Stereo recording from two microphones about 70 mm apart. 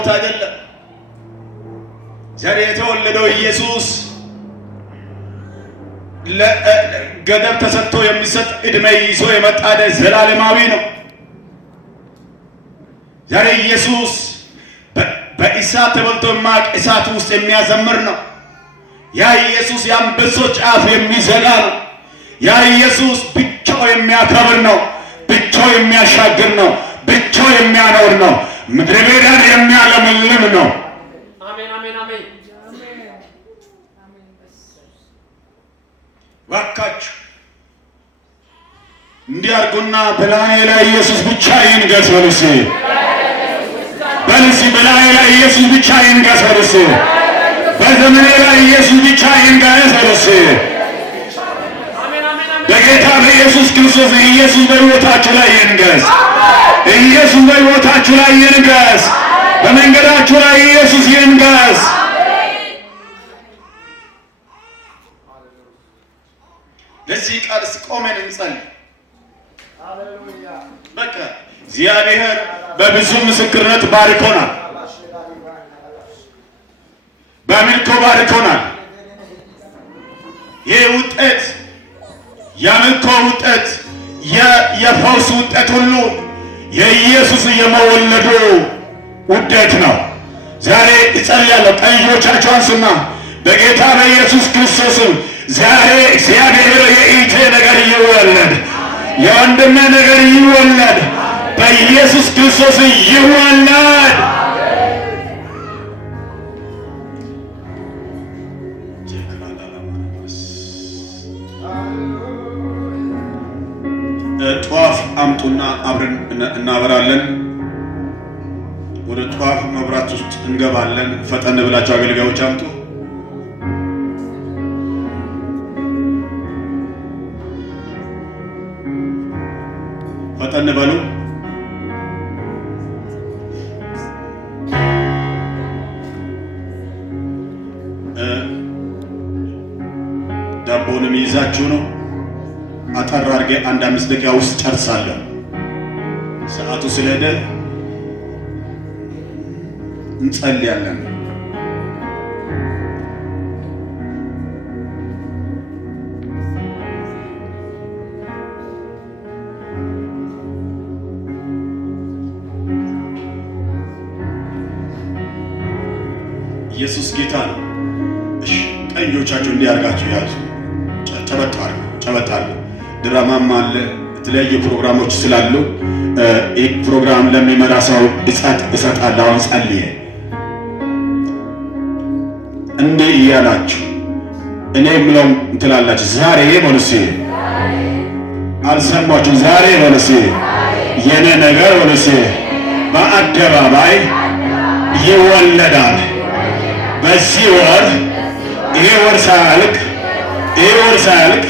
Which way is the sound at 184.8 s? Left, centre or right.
Right.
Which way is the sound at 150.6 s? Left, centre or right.
Right.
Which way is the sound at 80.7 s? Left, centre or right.
Right.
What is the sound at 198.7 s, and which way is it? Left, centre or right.
A man's voice, right.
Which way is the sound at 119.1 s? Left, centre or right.
Right.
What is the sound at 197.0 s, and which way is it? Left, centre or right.
A man's voice, right.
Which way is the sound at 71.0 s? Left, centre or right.
Right.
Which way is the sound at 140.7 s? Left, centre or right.
Right.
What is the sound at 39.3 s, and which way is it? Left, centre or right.
A man's voice, right.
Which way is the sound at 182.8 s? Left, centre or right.
Right.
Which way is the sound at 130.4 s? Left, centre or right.
Right.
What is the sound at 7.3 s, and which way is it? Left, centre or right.
Speech, right.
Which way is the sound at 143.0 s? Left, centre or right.
Right.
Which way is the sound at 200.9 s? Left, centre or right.
Right.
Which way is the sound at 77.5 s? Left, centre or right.
Right.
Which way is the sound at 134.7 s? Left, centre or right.
Right.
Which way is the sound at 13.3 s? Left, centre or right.
Right.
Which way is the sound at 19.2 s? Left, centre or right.
Right.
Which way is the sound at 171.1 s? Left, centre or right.
Right.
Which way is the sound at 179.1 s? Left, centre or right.
Right.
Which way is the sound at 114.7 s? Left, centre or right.
Right.